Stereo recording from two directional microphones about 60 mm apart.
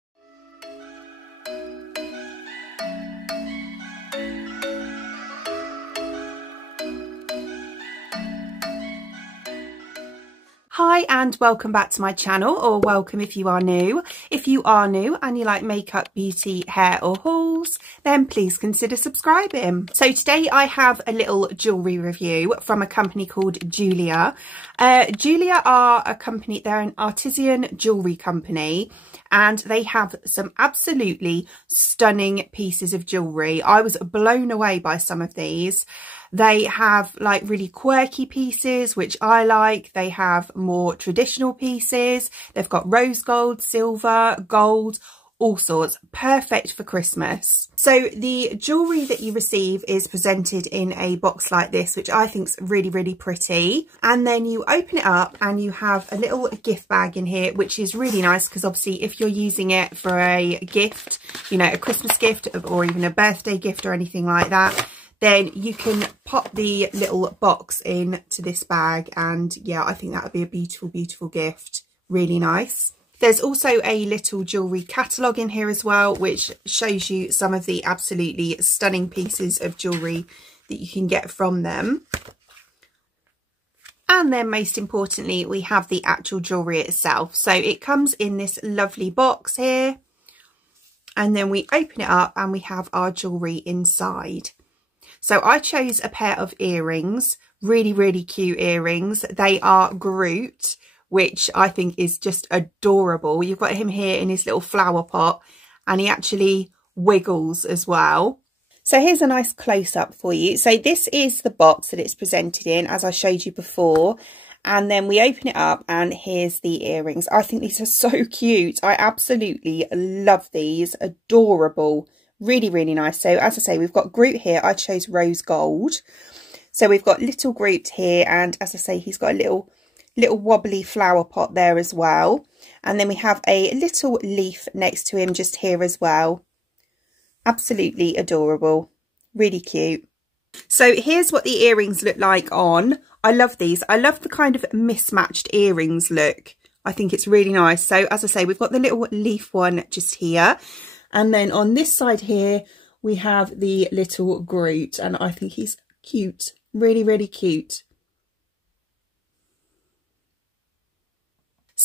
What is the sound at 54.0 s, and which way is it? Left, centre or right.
Speech, right.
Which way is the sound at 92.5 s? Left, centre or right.
Centre.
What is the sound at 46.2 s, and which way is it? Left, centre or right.
Speech, right.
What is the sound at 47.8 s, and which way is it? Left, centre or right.
Speech, right.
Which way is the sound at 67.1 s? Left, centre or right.
Right.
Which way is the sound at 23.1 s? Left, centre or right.
Right.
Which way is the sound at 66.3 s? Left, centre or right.
Right.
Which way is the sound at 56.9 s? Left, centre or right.
Centre.